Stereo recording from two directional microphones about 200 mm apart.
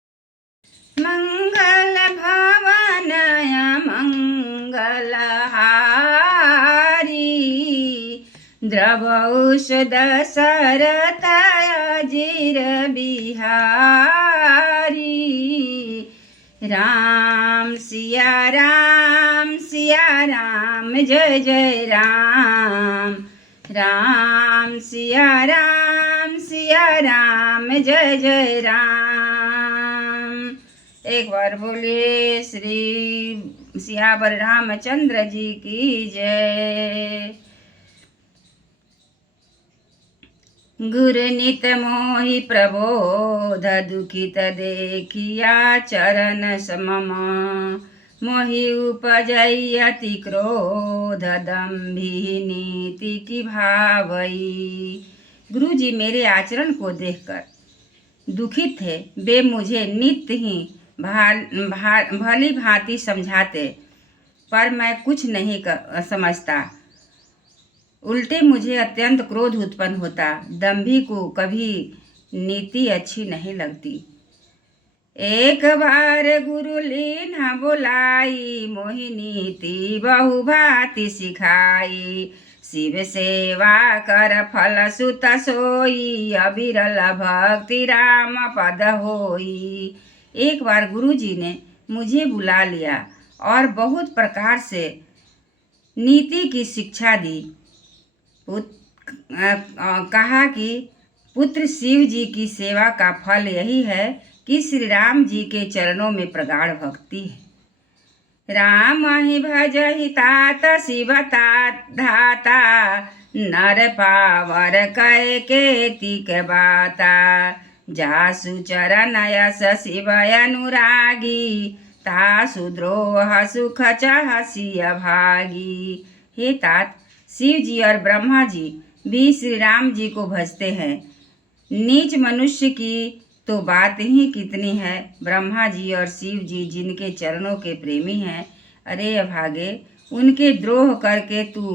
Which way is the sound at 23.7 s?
15° left (ahead or behind).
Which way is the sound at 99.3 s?
10° left (ahead or behind).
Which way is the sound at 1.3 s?
15° left (ahead or behind).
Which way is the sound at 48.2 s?
10° left (ahead or behind).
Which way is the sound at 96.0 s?
10° left (ahead or behind).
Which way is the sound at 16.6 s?
15° left (ahead or behind).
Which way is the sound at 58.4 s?
10° left (ahead or behind).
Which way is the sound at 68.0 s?
10° left (ahead or behind).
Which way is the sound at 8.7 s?
15° left (ahead or behind).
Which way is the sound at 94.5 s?
10° left (ahead or behind).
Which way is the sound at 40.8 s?
10° left (ahead or behind).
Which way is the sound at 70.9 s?
10° left (ahead or behind).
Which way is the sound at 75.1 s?
10° left (ahead or behind).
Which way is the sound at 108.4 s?
10° left (ahead or behind).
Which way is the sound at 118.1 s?
10° left (ahead or behind).